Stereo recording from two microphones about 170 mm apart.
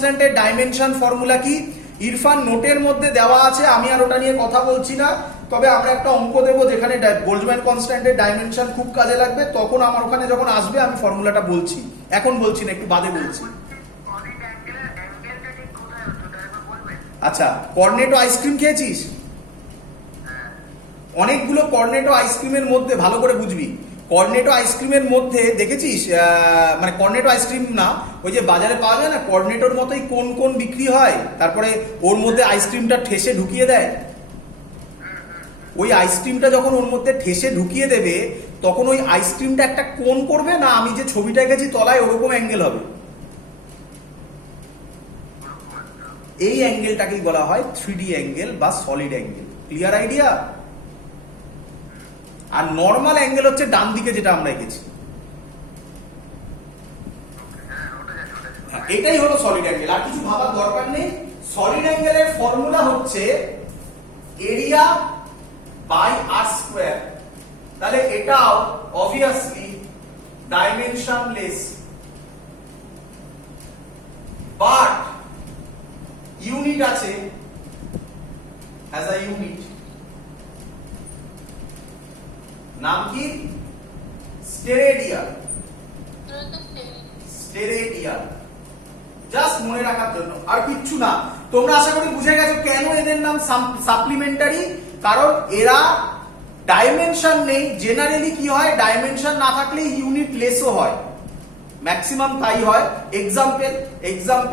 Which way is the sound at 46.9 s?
65° left (ahead or behind).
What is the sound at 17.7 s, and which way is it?
A man's voice, 65° left (ahead or behind).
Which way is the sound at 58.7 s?
45° left (ahead or behind).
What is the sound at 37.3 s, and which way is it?
A man's voice, 65° left (ahead or behind).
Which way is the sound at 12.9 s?
65° left (ahead or behind).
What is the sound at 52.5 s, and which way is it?
A man's voice, 70° left (ahead or behind).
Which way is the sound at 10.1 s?
65° left (ahead or behind).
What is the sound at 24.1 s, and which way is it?
A man's voice, 65° left (ahead or behind).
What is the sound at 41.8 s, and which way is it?
A man's voice, 65° left (ahead or behind).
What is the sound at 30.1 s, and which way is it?
A man's voice, 65° left (ahead or behind).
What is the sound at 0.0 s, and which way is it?
A man's voice, 65° left (ahead or behind).